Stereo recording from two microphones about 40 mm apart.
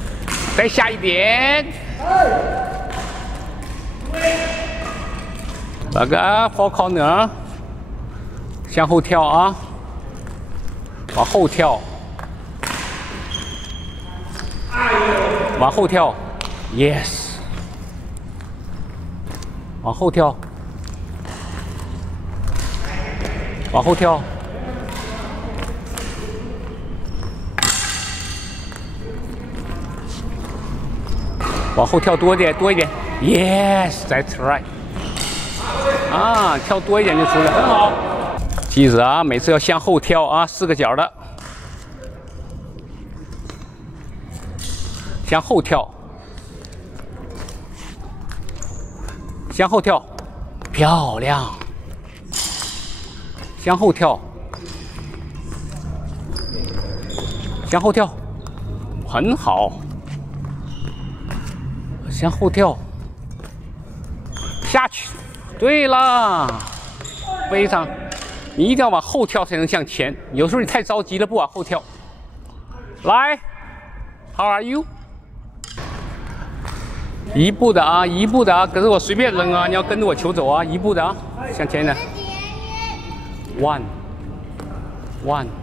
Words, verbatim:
再下一点。那个 four corner， 向后跳啊，往后跳，往后跳 ，yes， 往后跳，往后跳。 往后跳多一点，多一点 ，yes， that's right。啊，跳多一点就出来，很好。记着啊，每次要向后跳啊，四个角的，向后跳，向后跳，漂亮。向后跳，向后跳，很好。 向后跳，下去。对了，非常，你一定要往后跳才能向前。有时候你太着急了，不往后跳。来 ，How are you？ 一步的啊，一步的啊，可是我随便扔啊，你要跟着我球走啊，一步的啊，向前的。One，one。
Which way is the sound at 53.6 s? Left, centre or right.
Left.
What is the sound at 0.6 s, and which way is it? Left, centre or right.
Speech, centre.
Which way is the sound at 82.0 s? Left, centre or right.
Right.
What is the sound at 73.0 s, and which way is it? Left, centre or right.
Speech, left.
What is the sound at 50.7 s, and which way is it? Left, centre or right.
A man's voice, left.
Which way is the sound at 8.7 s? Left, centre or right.
Left.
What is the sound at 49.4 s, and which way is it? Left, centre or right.
Speech, left.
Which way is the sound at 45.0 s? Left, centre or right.
Left.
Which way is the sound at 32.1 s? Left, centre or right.
Left.